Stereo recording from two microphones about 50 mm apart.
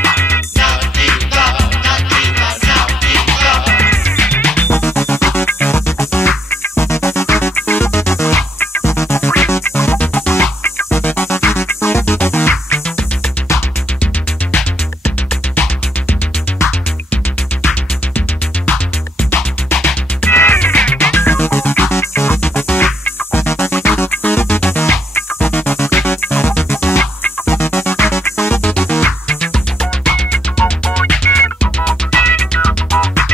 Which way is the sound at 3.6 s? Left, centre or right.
Left.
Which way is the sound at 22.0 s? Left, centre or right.
Left.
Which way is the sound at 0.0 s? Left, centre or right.
Left.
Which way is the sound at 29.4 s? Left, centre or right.
Left.